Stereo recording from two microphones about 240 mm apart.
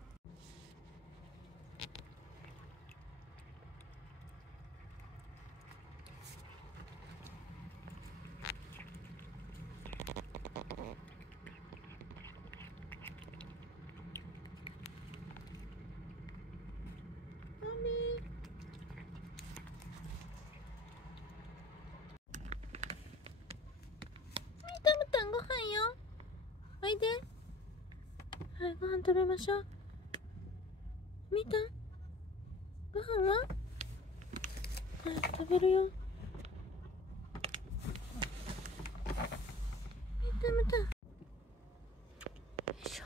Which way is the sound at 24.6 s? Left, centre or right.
Centre.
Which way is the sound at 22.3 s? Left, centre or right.
Right.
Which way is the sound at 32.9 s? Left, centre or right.
Left.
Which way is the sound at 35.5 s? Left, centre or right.
Left.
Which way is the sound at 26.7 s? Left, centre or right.
Centre.